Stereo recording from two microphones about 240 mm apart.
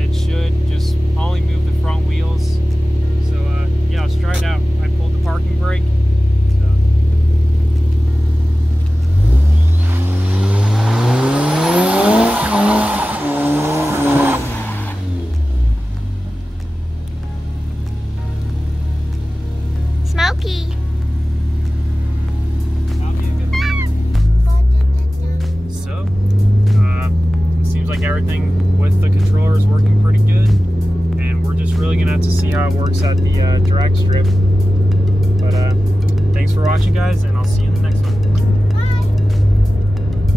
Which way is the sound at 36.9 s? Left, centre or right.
Centre.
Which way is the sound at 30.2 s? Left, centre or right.
Centre.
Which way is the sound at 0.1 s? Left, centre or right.
Centre.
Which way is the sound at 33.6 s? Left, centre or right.
Centre.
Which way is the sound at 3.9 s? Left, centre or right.
Centre.